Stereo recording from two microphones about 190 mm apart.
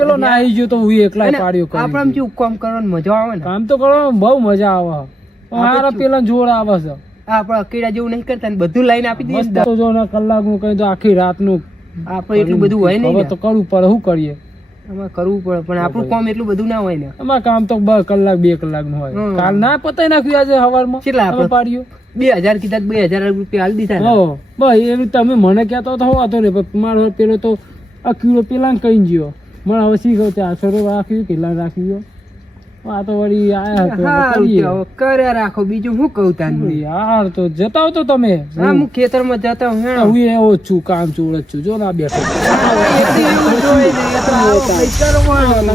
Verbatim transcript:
પેલો ના આવી ગયો તો હું એકલા પાડ્યો કર્યો આપણે કેવું કામ કરવાની મજા આવે ને કામ તો કરવાનું બહુ મજા આવે મારા પેલા જોર આવે છે આપણે અકેડા જેવું નહીં કરતા બધું લાઈન આપી દઈએ તો જો કલાક નું કઈ તો આખી રાત નું આપણે એટલું બધું હોય નહીં તો કરવું પડે શું કરીએ અમારે કરવું પડે પણ આપણું કામ એટલું બધું ના હોય ને અમારે કામ તો બે કલાક બે કલાક નું હોય કાલ ના પતાઈ નાખ્યું આજે સવારમાં કેટલા આપણે પાડ્યું બે હજાર કીધા બે હજાર રૂપિયા હાલ દીધા હો બસ એ તમે મને કહેતો તો હોતો ને મારો પેલો તો આ કિલો પેલા કઈ ગયો મને હવે શીખો ચારસો રૂપિયા રાખ્યું કેટલા રાખી ગયો આ તો વળી આયા કર્યા રાખો બીજું શું કહું તાન યાર તો જતા હો તો તમે હા હું ખેતરમાં જતા હું હું એવો છું કામ ચોર જ છું જો ના બેઠો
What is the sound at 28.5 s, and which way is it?
Speech, 5° left (ahead or behind).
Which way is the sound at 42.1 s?
Centre (ahead or behind).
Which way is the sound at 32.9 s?
5° left (ahead or behind).